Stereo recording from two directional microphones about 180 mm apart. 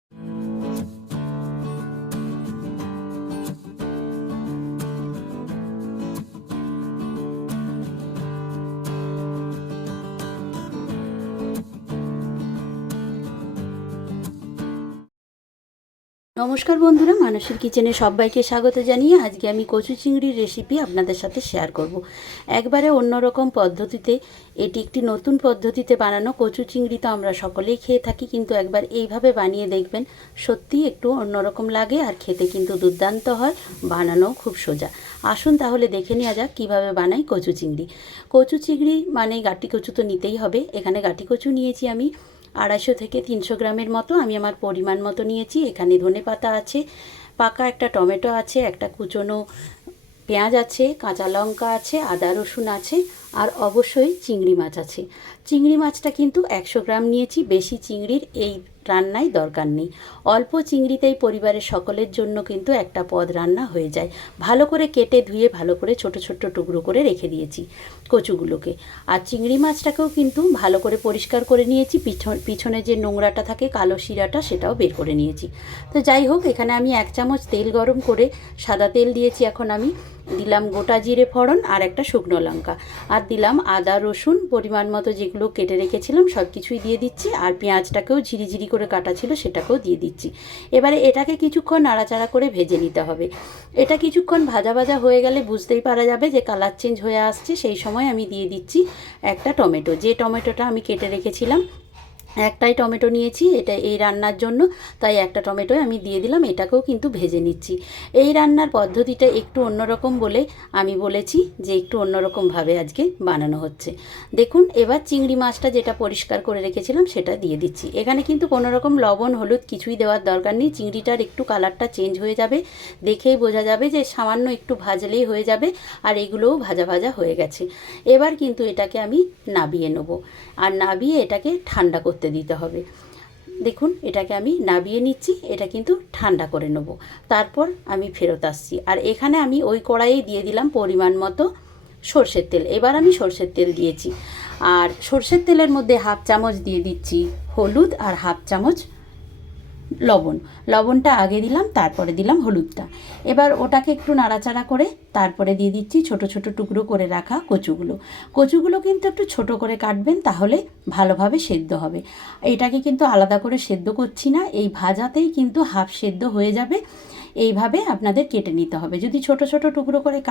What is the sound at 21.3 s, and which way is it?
A woman's voice, 30° left (ahead or behind).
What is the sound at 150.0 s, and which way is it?
A woman's voice, 35° left (ahead or behind).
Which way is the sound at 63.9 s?
35° left (ahead or behind).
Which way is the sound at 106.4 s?
25° left (ahead or behind).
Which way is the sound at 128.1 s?
30° left (ahead or behind).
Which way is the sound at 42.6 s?
35° left (ahead or behind).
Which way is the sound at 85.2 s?
30° left (ahead or behind).